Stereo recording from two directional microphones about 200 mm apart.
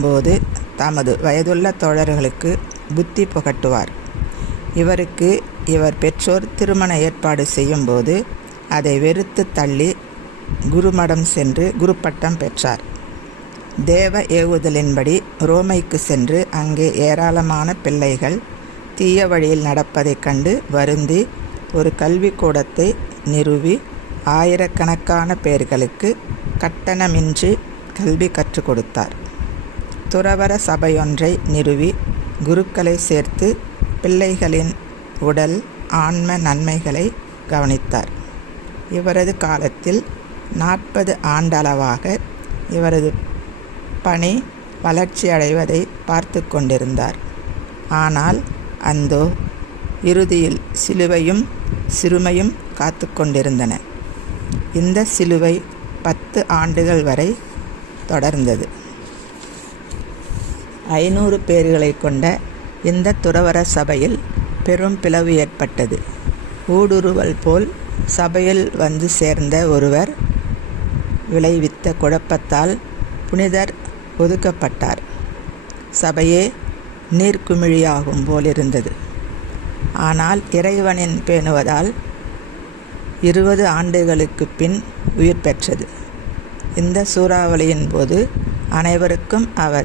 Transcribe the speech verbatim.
போது தமது வயதுள்ள தோழர்களுக்கு புத்தி புகட்டுவார். இவருக்கு இவர் பெற்றோர் திருமண ஏற்பாடு செய்யும்போது அதை வெறுத்து தள்ளி குருமடம் சென்று குருப்பட்டம் பெற்றார். தேவ ஏவுதலின்படி ரோமைக்கு சென்று அங்கே ஏராளமான பிள்ளைகள் தீய வழியில் நடப்பதைக் கண்டு வருந்தி ஒரு கல்விக்கூடத்தை நிறுவி ஆயிரக்கணக்கான பேர்களுக்கு கட்டணமின்றி கல்வி கற்றுக் கொடுத்தார். துறவற சபையொன்றை நிறுவி குருக்களை சேர்த்து பிள்ளைகளின் உடல் ஆன்ம நன்மைகளை கவனித்தார். இவரது காலத்தில் நாற்பது ஆண்டளவாக இவரது பணி வளர்ச்சி அடைவதை பார்த்து கொண்டிருந்தார். ஆனால் அந்தோ இறுதியில் சிலுவையும் சிறுமையும் காத்து கொண்டிருந்தன. இந்த சிலுவை பத்து ஆண்டுகள் வரை தொடர்ந்தது. ஐநூறு பேர்களை கொண்ட இந்த துறவற சபையில் பெரும் பிளவு ஏற்பட்டது. ஊடுருவல் போல் சபையில் வந்து சேர்ந்த ஒருவர் விளைவித்த குழப்பத்தால் புனிதர் ஒதுக்கப்பட்டார். சபையே நீர்க்குமிழியாகும் போலிருந்தது. ஆனால் இறைவனின் பேணுவதால் இருபது ஆண்டுகளுக்கு பின் உயிர் பெற்றது. இந்த சூறாவளியின் போது அனைவருக்கும் அவர்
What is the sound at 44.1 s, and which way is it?
Speech, 55° right (ahead or behind).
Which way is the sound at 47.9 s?
55° right (ahead or behind).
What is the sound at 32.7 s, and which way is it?
A man's voice, 65° right (ahead or behind).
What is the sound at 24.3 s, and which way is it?
Speech, 65° right (ahead or behind).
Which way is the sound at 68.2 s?
60° right (ahead or behind).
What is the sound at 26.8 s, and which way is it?
A man's voice, 50° right (ahead or behind).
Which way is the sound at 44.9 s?
55° right (ahead or behind).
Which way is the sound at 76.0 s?
60° right (ahead or behind).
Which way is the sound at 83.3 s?
60° right (ahead or behind).